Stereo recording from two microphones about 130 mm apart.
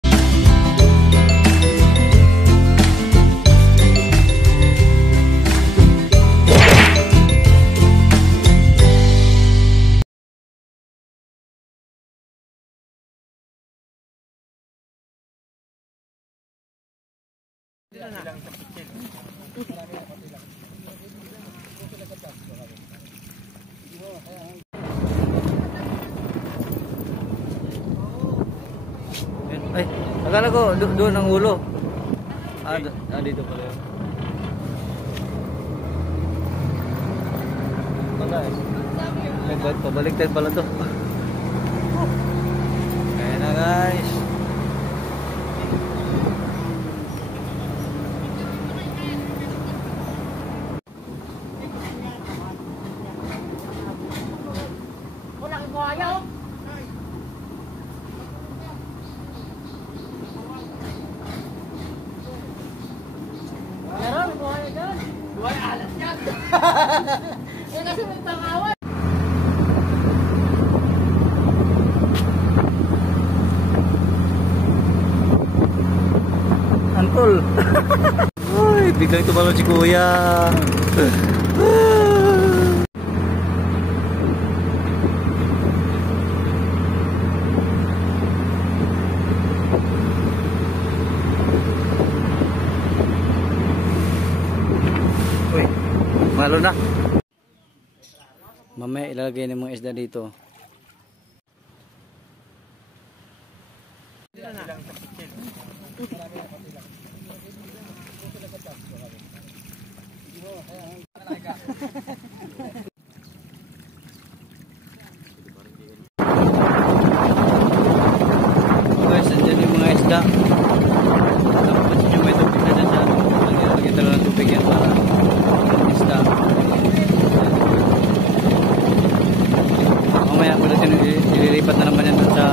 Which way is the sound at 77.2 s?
20° left (ahead or behind).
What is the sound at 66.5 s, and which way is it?
Snicker, 35° right (ahead or behind).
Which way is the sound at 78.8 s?
Centre (ahead or behind).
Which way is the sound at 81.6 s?
Centre (ahead or behind).